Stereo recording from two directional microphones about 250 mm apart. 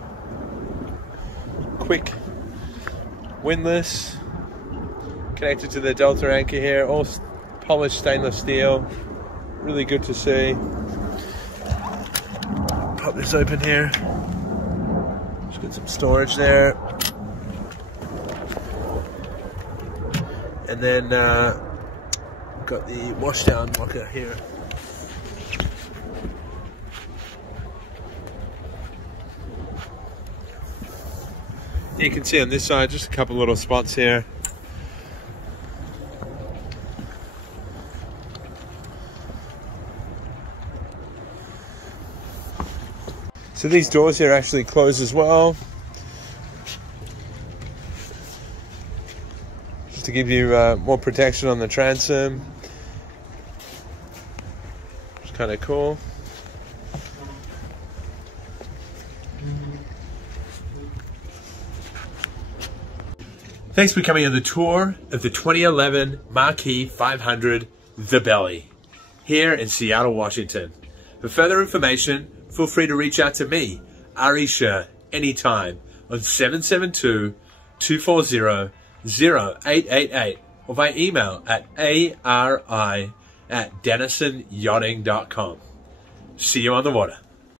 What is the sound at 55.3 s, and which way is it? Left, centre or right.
Speech, centre.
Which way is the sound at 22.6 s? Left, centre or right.
Centre.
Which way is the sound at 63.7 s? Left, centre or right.
Centre.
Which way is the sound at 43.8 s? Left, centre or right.
Centre.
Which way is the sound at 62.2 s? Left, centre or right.
Centre.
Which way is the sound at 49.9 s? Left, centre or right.
Centre.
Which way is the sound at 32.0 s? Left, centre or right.
Centre.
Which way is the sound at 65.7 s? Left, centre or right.
Centre.